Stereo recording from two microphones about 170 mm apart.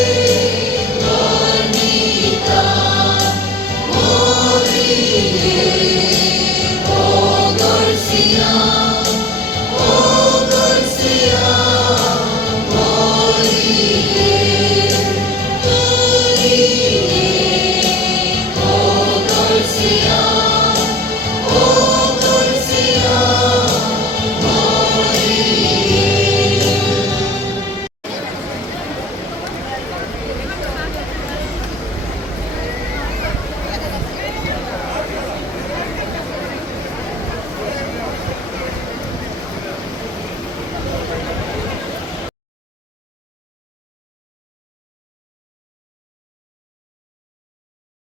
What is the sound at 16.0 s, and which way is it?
Music, 75° right (ahead or behind).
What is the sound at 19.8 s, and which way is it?
Music, 75° right (ahead or behind).